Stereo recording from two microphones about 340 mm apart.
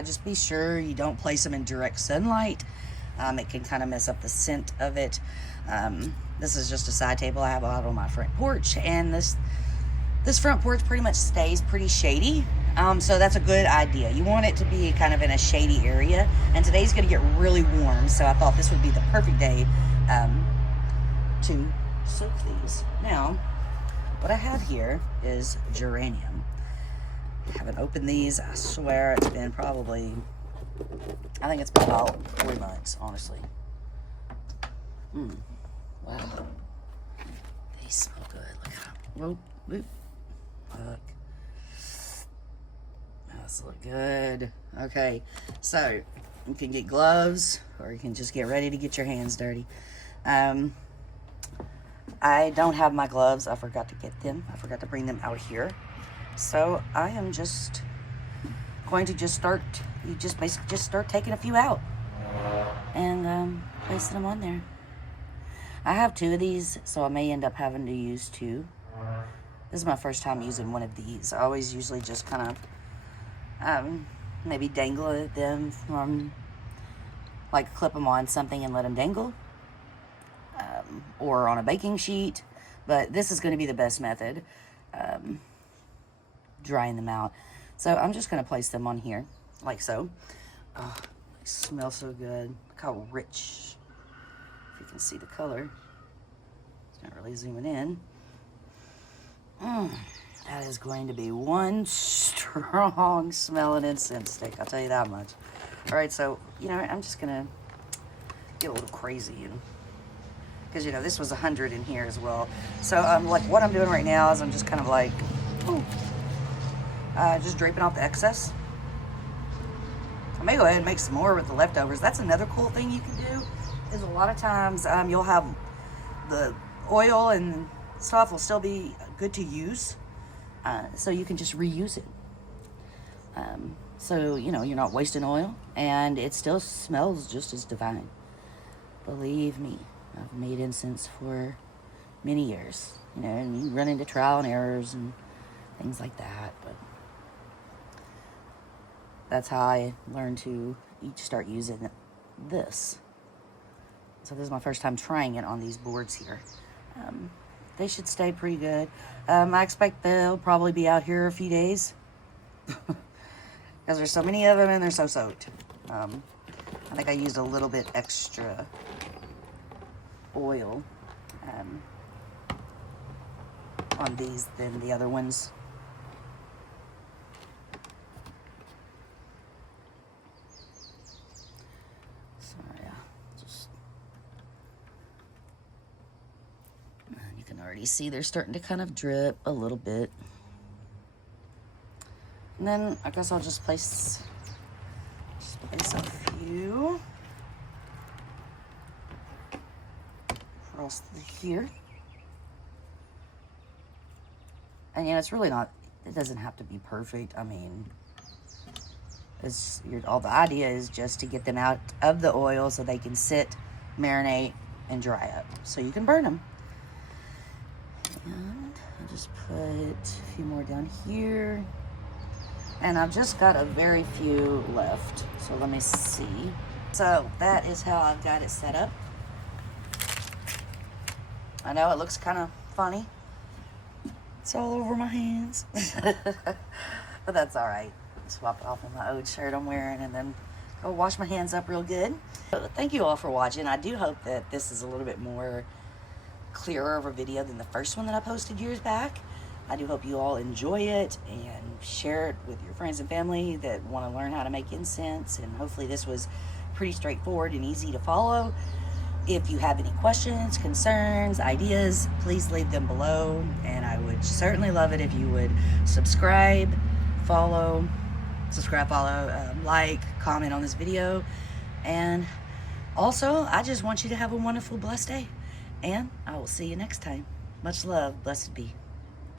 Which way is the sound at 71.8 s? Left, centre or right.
Centre.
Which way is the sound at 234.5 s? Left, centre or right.
Centre.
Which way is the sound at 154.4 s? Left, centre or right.
Centre.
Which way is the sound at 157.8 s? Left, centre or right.
Centre.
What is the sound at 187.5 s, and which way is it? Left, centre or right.
Speech, centre.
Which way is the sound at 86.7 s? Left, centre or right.
Centre.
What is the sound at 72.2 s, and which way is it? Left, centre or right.
A woman's voice, centre.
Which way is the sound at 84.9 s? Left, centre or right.
Centre.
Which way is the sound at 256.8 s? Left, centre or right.
Centre.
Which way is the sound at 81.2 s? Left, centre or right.
Centre.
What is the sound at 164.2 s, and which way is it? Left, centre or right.
Speech, centre.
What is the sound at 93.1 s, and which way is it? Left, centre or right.
Speech, centre.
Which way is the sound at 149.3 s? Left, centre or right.
Centre.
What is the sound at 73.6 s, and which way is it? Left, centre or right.
A woman's voice, centre.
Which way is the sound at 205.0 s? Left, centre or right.
Centre.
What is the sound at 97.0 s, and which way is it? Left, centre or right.
Speech, centre.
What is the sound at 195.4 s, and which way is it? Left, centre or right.
Power windows, centre.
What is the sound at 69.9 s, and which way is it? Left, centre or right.
A woman's voice, centre.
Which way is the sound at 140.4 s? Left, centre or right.
Centre.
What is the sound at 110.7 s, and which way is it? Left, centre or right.
Speech, centre.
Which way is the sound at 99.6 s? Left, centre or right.
Centre.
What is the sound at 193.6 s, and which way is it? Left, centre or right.
Speech, right.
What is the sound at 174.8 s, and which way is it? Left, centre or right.
Speech, centre.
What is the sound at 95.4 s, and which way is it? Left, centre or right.
Speech, centre.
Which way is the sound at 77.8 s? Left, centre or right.
Centre.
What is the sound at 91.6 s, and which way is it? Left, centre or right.
A woman's voice, centre.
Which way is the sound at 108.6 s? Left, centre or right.
Centre.